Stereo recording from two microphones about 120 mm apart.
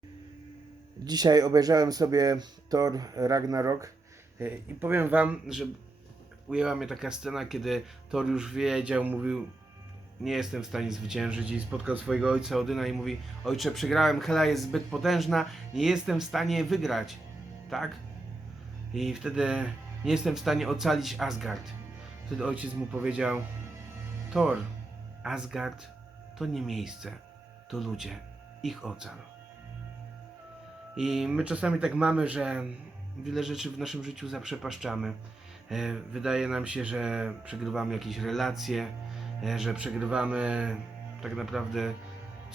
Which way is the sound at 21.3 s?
Centre (ahead or behind).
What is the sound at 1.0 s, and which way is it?
Speech, 35° right (ahead or behind).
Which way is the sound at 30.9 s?
5° right (ahead or behind).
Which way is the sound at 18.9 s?
5° right (ahead or behind).